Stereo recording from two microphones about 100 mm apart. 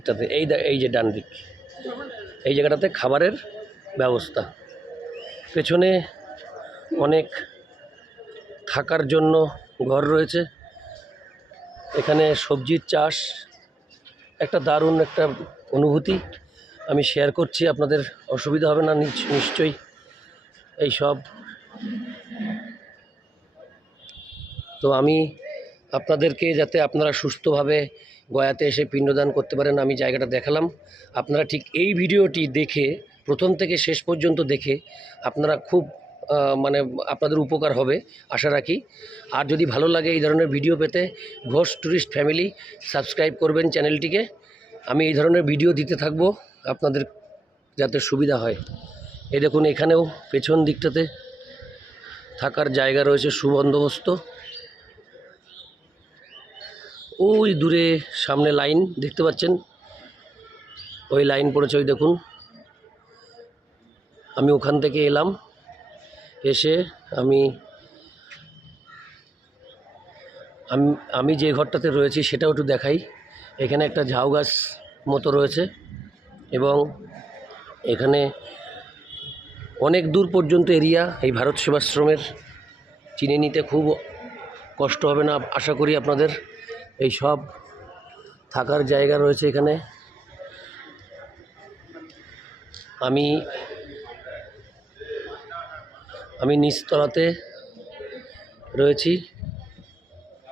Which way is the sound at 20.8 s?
15° right (ahead or behind).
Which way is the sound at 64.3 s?
15° right (ahead or behind).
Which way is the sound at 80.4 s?
5° right (ahead or behind).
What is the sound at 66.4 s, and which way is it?
Speech, 10° right (ahead or behind).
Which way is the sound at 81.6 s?
10° left (ahead or behind).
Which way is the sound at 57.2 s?
5° right (ahead or behind).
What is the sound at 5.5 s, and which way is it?
Speech, centre (ahead or behind).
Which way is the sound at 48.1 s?
5° left (ahead or behind).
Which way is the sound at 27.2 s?
15° left (ahead or behind).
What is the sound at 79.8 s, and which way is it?
A man's voice, 5° right (ahead or behind).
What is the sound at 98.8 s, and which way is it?
A man's voice, 5° left (ahead or behind).